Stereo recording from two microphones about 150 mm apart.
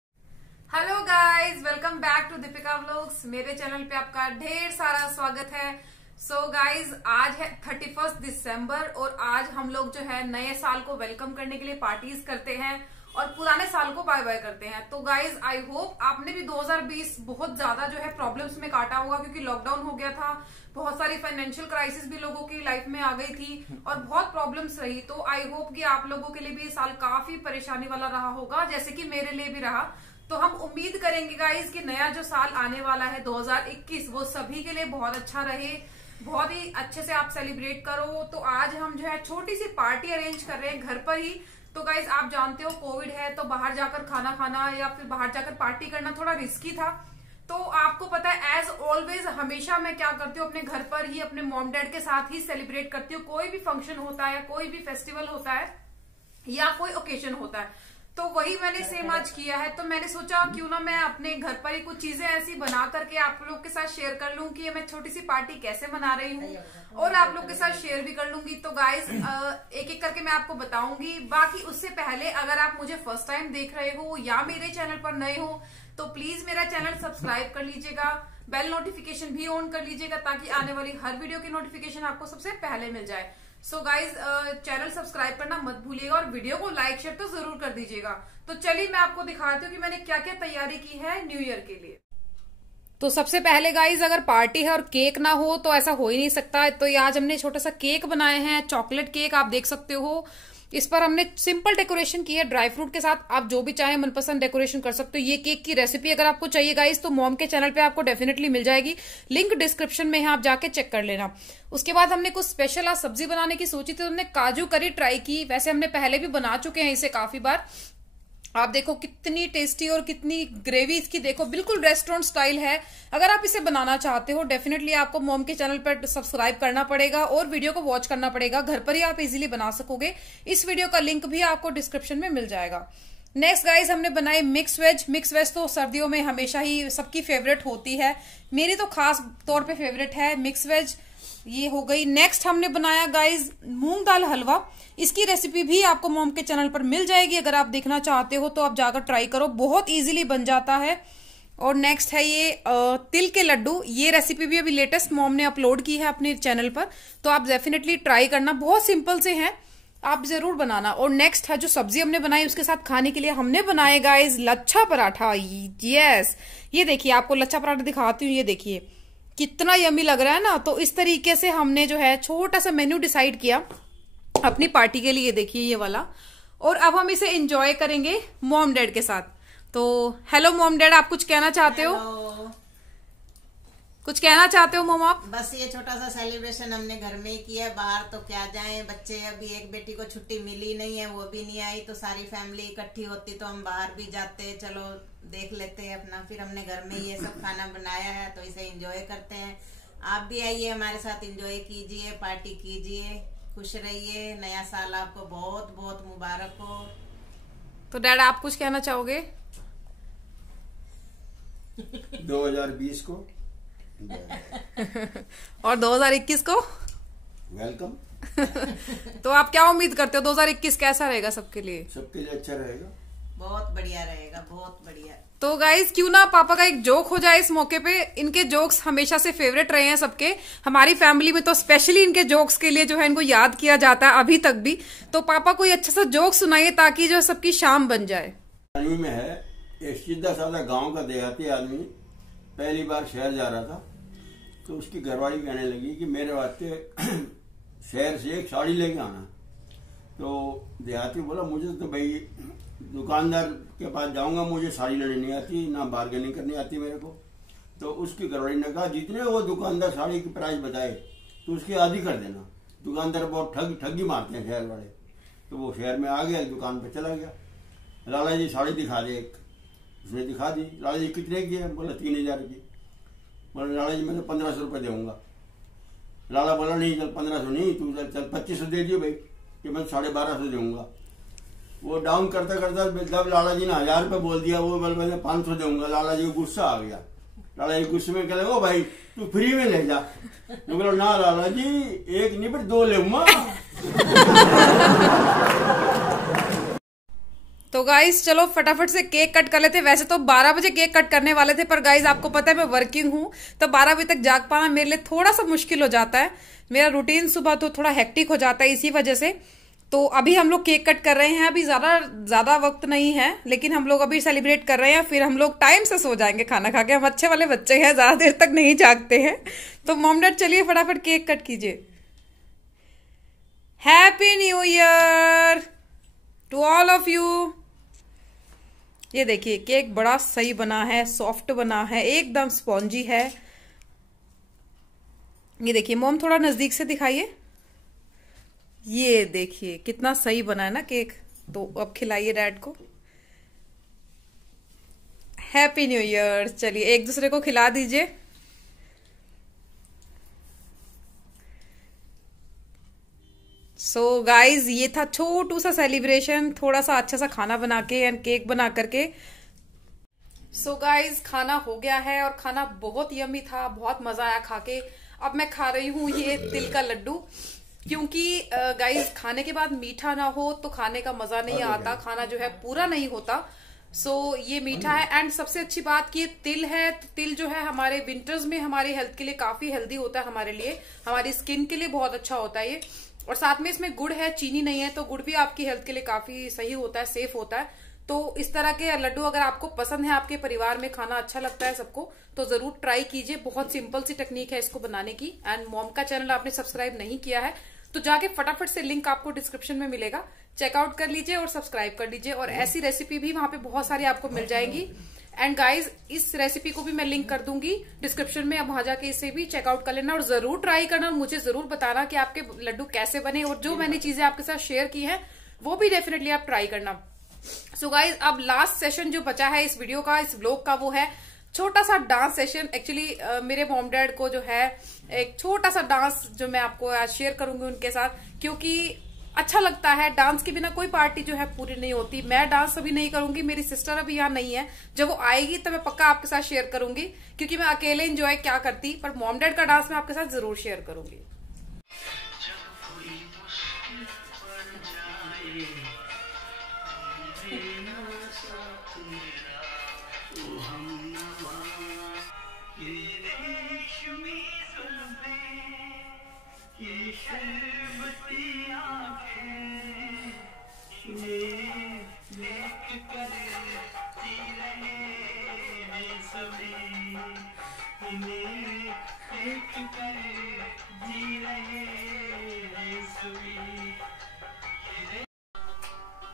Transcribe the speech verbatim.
Hello guys, welcome back to Deepika vlogs. मेरे channel पे आपका ढेर सारा स्वागत है। सो so गाइज, आज है थर्टी फर्स्ट दिसंबर और आज हम लोग जो है नए साल को वेलकम करने के लिए पार्टीज करते हैं और पुराने साल को बाय बाय करते हैं। तो गाइज, आई होप आपने भी दो हज़ार बीस बहुत ज्यादा जो है प्रॉब्लम्स में काटा होगा, क्योंकि लॉकडाउन हो गया था, बहुत सारी फाइनेंशियल क्राइसिस भी लोगों की लाइफ में आ गई थी और बहुत प्रॉब्लम्स रही। तो आई होप कि आप लोगों के लिए भी ये साल काफी परेशानी वाला रहा होगा, जैसे कि मेरे लिए भी रहा। तो हम उम्मीद करेंगे गाइज कि नया जो साल आने वाला है दो हज़ार इक्कीस, वो सभी के लिए बहुत अच्छा रहे, बहुत ही अच्छे से आप सेलिब्रेट करो। तो आज हम जो है छोटी सी पार्टी अरेंज कर रहे हैं घर पर ही। तो गाइज, आप जानते हो कोविड है तो बाहर जाकर खाना खाना या फिर बाहर जाकर पार्टी करना थोड़ा रिस्की था। तो आपको पता है, एज ऑलवेज हमेशा मैं क्या करती हूँ, अपने घर पर ही अपने मॉम डैड के साथ ही सेलिब्रेट करती हूँ। कोई भी फंक्शन होता है, कोई भी फेस्टिवल होता है या कोई ओकेजन होता है, तो वही मैंने सेम आज किया है। तो मैंने सोचा क्यों ना मैं अपने घर पर ही कुछ चीजें ऐसी बना करके आप लोग के साथ शेयर कर लूं कि मैं छोटी सी पार्टी कैसे मना रही हूँ और आप लोग के साथ शेयर भी कर लूंगी। तो गाइज, एक एक करके मैं आपको बताऊंगी। बाकी उससे पहले अगर आप मुझे फर्स्ट टाइम देख रहे हो या मेरे चैनल पर नए हो तो प्लीज मेरा चैनल सब्सक्राइब कर लीजिएगा, बेल नोटिफिकेशन भी ऑन कर लीजिएगा ताकि आने वाली हर वीडियो की नोटिफिकेशन आपको सबसे पहले मिल जाए। सो गाइज, चैनल सब्सक्राइब करना मत भूलिएगा और वीडियो को लाइक शेयर तो जरूर कर दीजिएगा। तो चलिए मैं आपको दिखाती हूँ कि मैंने क्या क्या तैयारी की है न्यू ईयर के लिए। तो सबसे पहले गाइज, अगर पार्टी है और केक ना हो तो ऐसा हो ही नहीं सकता। तो ये आज हमने छोटा सा केक बनाए हैं, चॉकलेट केक आप देख सकते हो। इस पर हमने सिंपल डेकोरेशन की है ड्राई फ्रूट के साथ। आप जो भी चाहे मनपसंद डेकोरेशन कर सकते हो। ये केक की रेसिपी अगर आपको चाहिए गाइज तो मॉम के चैनल पे आपको डेफिनेटली मिल जाएगी, लिंक डिस्क्रिप्शन में है, आप जाके चेक कर लेना। उसके बाद हमने कुछ स्पेशल आज सब्जी बनाने की सोची थी, हमने काजू करी ट्राई की। वैसे हमने पहले भी बना चुके हैं इसे काफी बार। आप देखो कितनी टेस्टी और कितनी ग्रेवी इसकी, देखो बिल्कुल रेस्टोरेंट स्टाइल है। अगर आप इसे बनाना चाहते हो डेफिनेटली आपको मॉम के चैनल पर सब्सक्राइब करना पड़ेगा और वीडियो को वॉच करना पड़ेगा। घर पर ही आप इजीली बना सकोगे। इस वीडियो का लिंक भी आपको डिस्क्रिप्शन में मिल जाएगा। नेक्स्ट गाइज, हमने बनाई मिक्स वेज। मिक्स वेज तो सर्दियों में हमेशा ही सबकी फेवरेट होती है, मेरी तो खास तौर पर फेवरेट है मिक्स वेज। ये हो गई। नेक्स्ट हमने बनाया गाइज मूंग दाल हलवा। इसकी रेसिपी भी आपको मॉम के चैनल पर मिल जाएगी, अगर आप देखना चाहते हो तो आप जाकर ट्राई करो, बहुत इजीली बन जाता है। और नेक्स्ट है ये तिल के लड्डू। ये रेसिपी भी अभी लेटेस्ट मॉम ने अपलोड की है अपने चैनल पर, तो आप डेफिनेटली ट्राई करना, बहुत सिंपल से हैं, आप जरूर बनाना। और नेक्स्ट है जो सब्जी हमने बनाई उसके साथ खाने के लिए हमने बनाए गाइज लच्छा पराठा। यस, ये देखिए, आपको लच्छा पराठा दिखाती हूँ। ये देखिए कितना यम्मी लग रहा है ना। तो इस तरीके से हमने जो है छोटा सा मेन्यू डिसाइड किया अपनी पार्टी के लिए, देखिए ये वाला। और अब हम इसे एंजॉय करेंगे मॉम डैड के साथ। तो हेलो मॉम डैड, आप कुछ कहना चाहते हो? कुछ कहना चाहते हो मॉम आप? बस ये छोटा सा सेलिब्रेशन हमने घर में ही किया है, बाहर तो क्या जाएं। बच्चे, अभी एक बेटी को छुट्टी मिली नहीं है, वो भी नहीं आई, तो सारी फैमिली इकट्ठी होती तो हम बाहर भी जाते, चलो देख लेते हैं अपना। फिर हमने घर में ये सब खाना बनाया है तो इसे एंजॉय करते हैं। आप भी आइए हमारे साथ, एंजॉय कीजिए, पार्टी कीजिए, खुश रहिए। नया साल आपको बहुत बहुत मुबारक हो। तो डैड, आप कुछ कहना चाहोगे? दो हज़ार बीस को और दो हज़ार इक्कीस को वेलकम। तो आप क्या उम्मीद करते हो, दो हज़ार इक्कीस कैसा रहेगा सबके लिए? सबके लिए अच्छा रहेगा, बहुत बढ़िया रहेगा, बहुत बढ़िया। तो गाइज, क्यों ना पापा का एक जोक हो जाए इस मौके पे। इनके जोक्स हमेशा से फेवरेट रहे हैं सबके, हमारी फैमिली में तो स्पेशली इनके जोक्स के लिए जो है इनको याद किया जाता है अभी तक भी। तो पापा कोई अच्छा सा जोक सुनाइए ताकि जो सबकी शाम बन जाए। में है एक सीधा साधा गाँव का देहाती आदमी पहली बार शहर जा रहा था, तो उसकी घरवाली कहने लगी कि मेरे वास्ते शहर से एक साड़ी लेके आना। तो देहाती बोला, मुझे तो भाई दुकानदार के पास जाऊंगा, मुझे साड़ी लेनी नहीं आती, ना बार्गेनिंग करनी आती मेरे को। तो उसकी घरवाली ने कहा जितने वो दुकानदार साड़ी की प्राइस बताए तो उसकी आधी कर देना। दुकानदार बहुत ठग ठगी मारते हैं शहर वाले। तो वो शहर में आ गया, दुकान पे चला गया, लाला जी साड़ी दिखा दे एक। उसने दिखा दी। लाला जी कितने की है? बोला तीन हजार की। बोला लाला जी मैं तो पंद्रह सौ रुपये दूंगा। लाला बोला नहीं चल पंद्रह सौ नहीं, तू चल चल पच्चीस सौ दे दियो भाई कि मैं साढ़े बारह सौ दूंगा। वो डाउन करता करता जब लाला जी ने हजार रुपये बोल दिया, वो बोल मैंने पाँच सौ दूंगा। लाला जी को गुस्सा आ गया। लाला जी गुस्से में कह ओ भाई तू फ्री में ले जा। तो बोला ना लाला जी एक नहीं पर दो ले। तो गाइस चलो फटाफट से केक कट कर लेते। वैसे तो बारह बजे केक कट करने वाले थे, पर गाइस आपको पता है मैं वर्किंग हूँ, तो बारह बजे तक जाग पाना मेरे लिए थोड़ा सा मुश्किल हो जाता है। मेरा रूटीन सुबह तो थोड़ा हेक्टिक हो जाता है इसी वजह से। तो अभी हम लोग केक कट कर रहे हैं। अभी ज्यादा ज्यादा वक्त नहीं है, लेकिन हम लोग अभी सेलिब्रेट कर रहे हैं, फिर हम लोग टाइम से सो जाएंगे खाना खा के। हम अच्छे वाले बच्चे हैं, ज्यादा देर तक नहीं जागते हैं। तो मॉम डैड चलिए फटाफट केक कट कीजिए। Happy new year to all of you. ये देखिए केक बड़ा सही बना है, सॉफ्ट बना है, एकदम स्पॉन्जी है। ये देखिए मॉम थोड़ा नजदीक से दिखाइए। ये देखिए कितना सही बना है ना केक। तो अब खिलाइए डैड को। Happy new year. चलिए एक दूसरे को खिला दीजिए। सो so गाइज ये था छोटू सा सेलिब्रेशन, थोड़ा सा अच्छा सा खाना बना के एंड केक बना करके। सो so गाइज खाना हो गया है और खाना बहुत यम्मी था, बहुत मजा आया खा के। अब मैं खा रही हूँ ये तिल का लड्डू, क्योंकि गाइज खाने के बाद मीठा ना हो तो खाने का मजा नहीं आता, खाना जो है पूरा नहीं होता। सो so, ये मीठा है एंड सबसे अच्छी बात कि ये तिल है। तो तिल जो है हमारे विंटर्स में हमारे हेल्थ के लिए काफी हेल्दी होता है, हमारे लिए हमारी स्किन के लिए बहुत अच्छा होता है ये। और साथ में इसमें गुड़ है, चीनी नहीं है, तो गुड़ भी आपकी हेल्थ के लिए काफी सही होता है, सेफ होता है। तो इस तरह के लड्डू अगर आपको पसंद है, आपके परिवार में खाना अच्छा लगता है सबको, तो जरूर ट्राई कीजिए। बहुत सिंपल सी टेक्निक है इसको बनाने की। एंड मॉम का चैनल आपने सब्सक्राइब नहीं किया है तो जाके फटाफट से लिंक आपको डिस्क्रिप्शन में मिलेगा, चेकआउट कर लीजिए और सब्सक्राइब कर लीजिए। और ऐसी रेसिपी भी वहां पे बहुत सारी आपको मिल जाएंगी। एंड गाइज इस रेसिपी को भी मैं लिंक कर दूंगी डिस्क्रिप्शन में, अब वहां जाके इसे भी चेकआउट कर लेना और जरूर ट्राई करना। मुझे जरूर बताना कि आपके लड्डू कैसे बने, और जो मैंने चीजें आपके साथ शेयर की हैं वो भी डेफिनेटली आप ट्राई करना। सो गाइज अब लास्ट सेशन जो बचा है इस वीडियो का, इस व्लॉग का, वो है छोटा सा डांस सेशन। एक्चुअली uh, मेरे मॉम डैड को जो है एक छोटा सा डांस जो मैं आपको आज शेयर करूंगी उनके साथ, क्योंकि अच्छा लगता है। डांस के बिना कोई पार्टी जो है पूरी नहीं होती। मैं डांस अभी नहीं करूंगी, मेरी सिस्टर अभी यहाँ नहीं है, जब वो आएगी तो मैं पक्का आपके साथ शेयर करूंगी, क्योंकि मैं अकेले एंजॉय क्या करती, पर मॉम डैड का डांस मैं आपके साथ जरूर शेयर करूंगी।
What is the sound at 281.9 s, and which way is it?
A man's voice, 15° left (ahead or behind).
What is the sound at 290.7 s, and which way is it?
A man's voice, 15° left (ahead or behind).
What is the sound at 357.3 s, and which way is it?
A woman's voice, centre (ahead or behind).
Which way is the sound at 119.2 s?
Centre (ahead or behind).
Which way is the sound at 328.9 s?
Centre (ahead or behind).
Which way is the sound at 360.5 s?
5° right (ahead or behind).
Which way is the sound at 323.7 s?
Centre (ahead or behind).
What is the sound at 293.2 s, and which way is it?
A woman's voice, 10° right (ahead or behind).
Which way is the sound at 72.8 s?
5° right (ahead or behind).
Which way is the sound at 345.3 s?
5° left (ahead or behind).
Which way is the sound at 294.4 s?
15° left (ahead or behind).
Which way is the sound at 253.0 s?
10° left (ahead or behind).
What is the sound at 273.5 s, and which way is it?
A man's voice, 15° left (ahead or behind).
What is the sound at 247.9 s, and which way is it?
A man's voice, 15° left (ahead or behind).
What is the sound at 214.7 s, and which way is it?
A woman's voice, centre (ahead or behind).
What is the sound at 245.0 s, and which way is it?
A man's voice, 10° left (ahead or behind).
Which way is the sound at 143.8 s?
10° left (ahead or behind).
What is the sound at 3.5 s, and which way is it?
A woman's voice, 5° right (ahead or behind).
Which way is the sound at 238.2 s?
5° left (ahead or behind).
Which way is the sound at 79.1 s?
Centre (ahead or behind).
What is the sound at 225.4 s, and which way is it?
A woman's voice, 5° right (ahead or behind).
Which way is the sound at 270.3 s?
15° left (ahead or behind).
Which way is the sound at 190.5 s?
15° right (ahead or behind).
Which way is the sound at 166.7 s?
5° right (ahead or behind).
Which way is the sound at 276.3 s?
15° left (ahead or behind).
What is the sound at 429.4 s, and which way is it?
A woman's voice, 5° right (ahead or behind).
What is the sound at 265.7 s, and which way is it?
A man's voice, 10° left (ahead or behind).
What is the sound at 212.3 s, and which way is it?
Speech, 10° left (ahead or behind).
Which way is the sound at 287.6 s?
15° left (ahead or behind).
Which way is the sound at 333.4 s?
Centre (ahead or behind).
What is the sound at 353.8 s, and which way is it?
A woman's voice, centre (ahead or behind).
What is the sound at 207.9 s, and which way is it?
A woman's voice, 5° right (ahead or behind).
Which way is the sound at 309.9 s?
Centre (ahead or behind).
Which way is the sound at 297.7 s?
Centre (ahead or behind).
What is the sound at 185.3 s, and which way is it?
A woman's voice, 15° right (ahead or behind).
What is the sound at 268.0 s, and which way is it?
A man's voice, 10° left (ahead or behind).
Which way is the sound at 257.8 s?
10° left (ahead or behind).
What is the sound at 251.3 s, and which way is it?
A man's voice, 10° left (ahead or behind).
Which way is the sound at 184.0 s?
5° right (ahead or behind).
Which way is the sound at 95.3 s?
5° right (ahead or behind).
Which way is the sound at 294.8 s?
10° right (ahead or behind).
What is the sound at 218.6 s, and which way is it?
A woman's voice, 5° left (ahead or behind).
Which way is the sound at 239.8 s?
10° left (ahead or behind).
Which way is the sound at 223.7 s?
15° right (ahead or behind).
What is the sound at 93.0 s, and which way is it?
A woman's voice, 10° right (ahead or behind).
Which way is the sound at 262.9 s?
15° left (ahead or behind).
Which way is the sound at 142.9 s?
5° left (ahead or behind).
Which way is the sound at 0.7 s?
5° right (ahead or behind).